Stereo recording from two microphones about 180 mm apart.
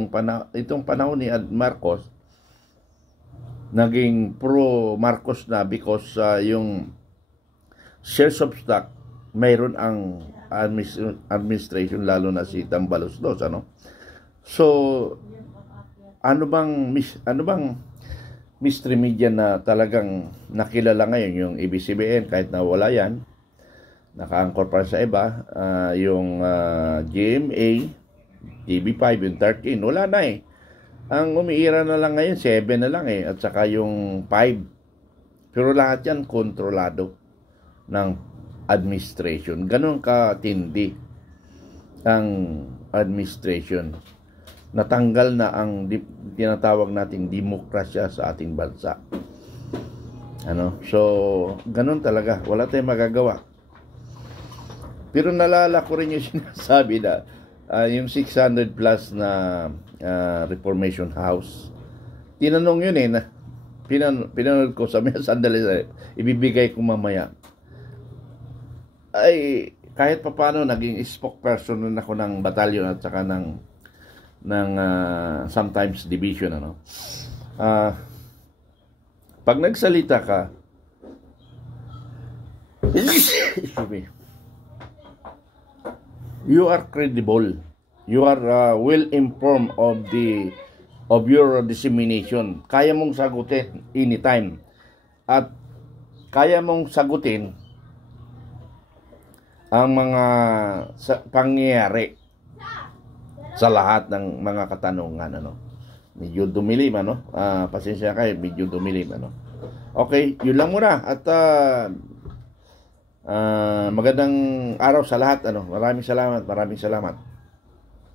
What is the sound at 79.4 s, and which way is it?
Mantra, 20° right (ahead or behind).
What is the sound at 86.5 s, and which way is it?
Speech, 20° right (ahead or behind).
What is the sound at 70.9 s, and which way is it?
Speech, 20° right (ahead or behind).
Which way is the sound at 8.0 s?
20° right (ahead or behind).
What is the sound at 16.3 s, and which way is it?
Speech, 20° right (ahead or behind).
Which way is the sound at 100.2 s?
20° right (ahead or behind).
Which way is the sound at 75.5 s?
20° right (ahead or behind).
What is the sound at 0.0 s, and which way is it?
Speech, 20° right (ahead or behind).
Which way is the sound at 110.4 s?
20° right (ahead or behind).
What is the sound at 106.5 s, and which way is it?
A man's voice, 20° right (ahead or behind).